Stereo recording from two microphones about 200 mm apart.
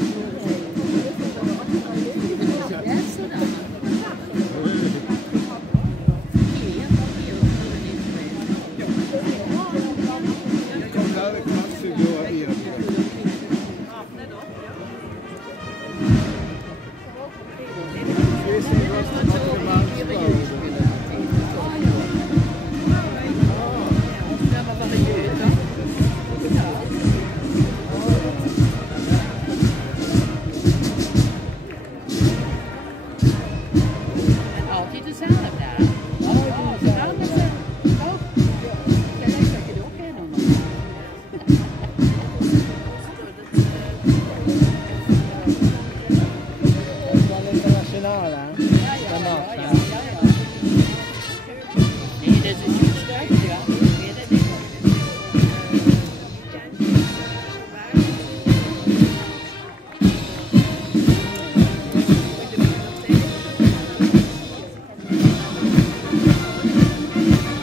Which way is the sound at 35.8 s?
15° left (ahead or behind).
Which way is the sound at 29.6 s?
15° left (ahead or behind).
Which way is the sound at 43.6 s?
15° left (ahead or behind).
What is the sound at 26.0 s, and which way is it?
Music, 10° left (ahead or behind).